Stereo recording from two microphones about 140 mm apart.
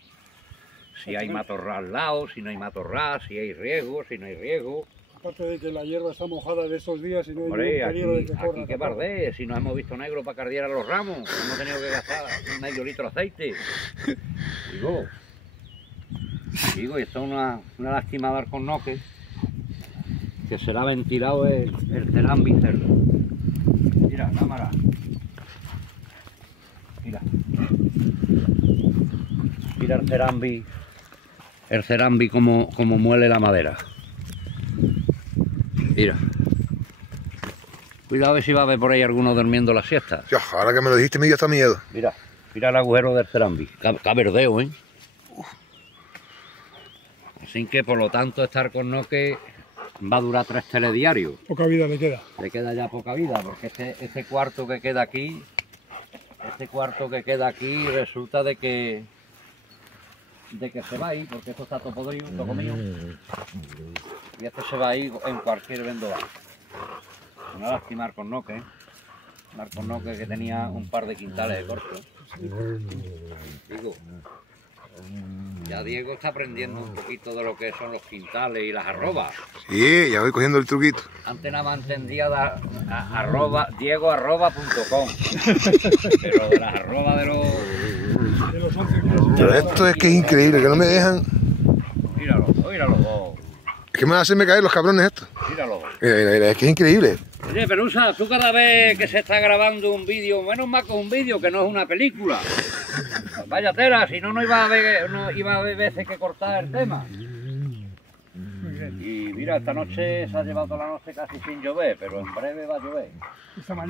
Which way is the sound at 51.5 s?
90° left.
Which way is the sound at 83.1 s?
15° left (ahead or behind).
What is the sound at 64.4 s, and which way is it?
Speech, 30° right (ahead or behind).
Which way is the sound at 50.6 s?
35° left (ahead or behind).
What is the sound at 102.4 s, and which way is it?
Speech, 10° right (ahead or behind).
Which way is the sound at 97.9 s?
25° left (ahead or behind).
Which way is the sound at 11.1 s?
5° right (ahead or behind).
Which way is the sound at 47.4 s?
90° left.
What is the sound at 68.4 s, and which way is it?
Speech, 15° right (ahead or behind).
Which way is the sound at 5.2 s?
50° right (ahead or behind).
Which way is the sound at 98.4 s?
65° left (ahead or behind).